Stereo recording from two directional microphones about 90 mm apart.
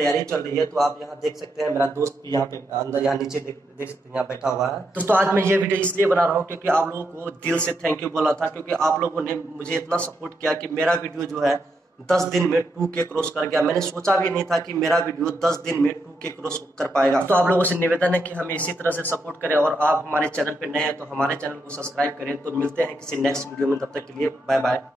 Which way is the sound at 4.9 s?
20° right (ahead or behind).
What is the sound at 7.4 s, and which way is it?
A man's voice, 10° left (ahead or behind).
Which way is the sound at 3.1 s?
5° right (ahead or behind).